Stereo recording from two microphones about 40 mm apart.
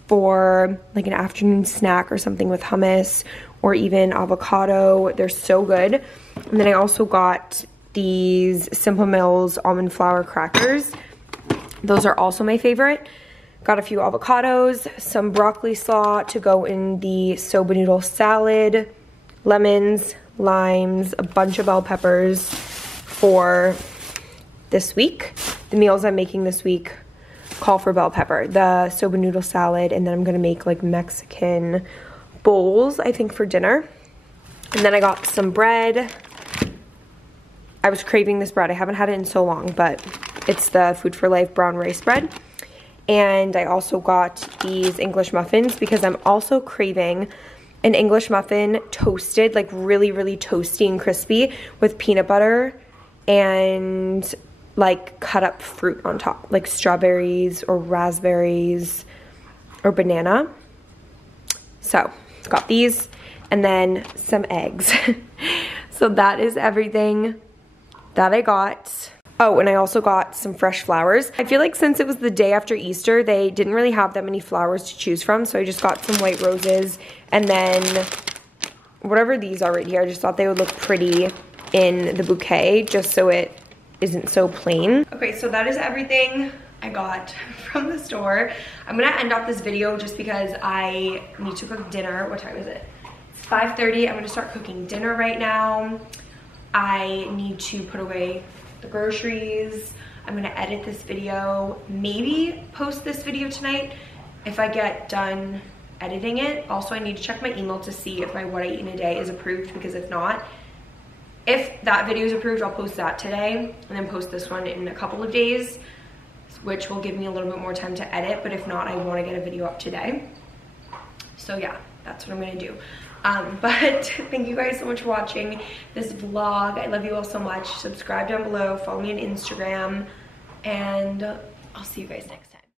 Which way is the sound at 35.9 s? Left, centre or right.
Centre.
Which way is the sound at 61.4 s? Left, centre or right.
Centre.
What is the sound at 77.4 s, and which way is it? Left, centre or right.
Speech, right.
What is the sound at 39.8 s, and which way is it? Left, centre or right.
Speech, right.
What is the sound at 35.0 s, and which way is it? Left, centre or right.
A woman's voice, centre.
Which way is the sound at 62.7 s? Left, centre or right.
Centre.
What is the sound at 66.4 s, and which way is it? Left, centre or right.
Speech, centre.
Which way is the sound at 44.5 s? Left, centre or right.
Centre.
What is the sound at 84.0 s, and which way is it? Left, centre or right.
Speech, right.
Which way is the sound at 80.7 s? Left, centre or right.
Right.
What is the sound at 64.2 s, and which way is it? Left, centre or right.
A woman's voice, right.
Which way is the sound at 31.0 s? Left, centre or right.
Centre.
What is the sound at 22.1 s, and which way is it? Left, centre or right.
A woman's voice, centre.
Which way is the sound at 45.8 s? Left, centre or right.
Centre.